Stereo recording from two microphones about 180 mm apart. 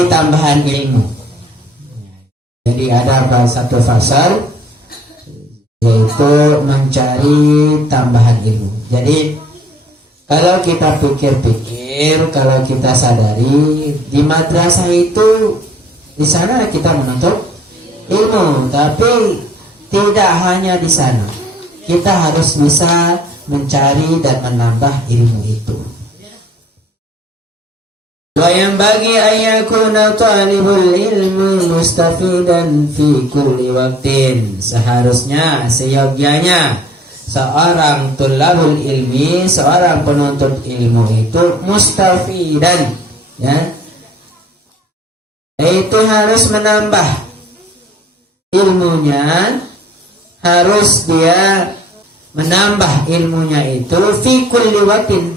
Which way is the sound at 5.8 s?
65° right (ahead or behind).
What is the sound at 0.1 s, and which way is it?
A man's voice, 60° right (ahead or behind).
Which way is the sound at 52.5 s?
60° right (ahead or behind).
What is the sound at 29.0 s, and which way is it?
Speech, 65° right (ahead or behind).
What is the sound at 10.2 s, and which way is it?
A man's voice, 60° right (ahead or behind).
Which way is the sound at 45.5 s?
60° right (ahead or behind).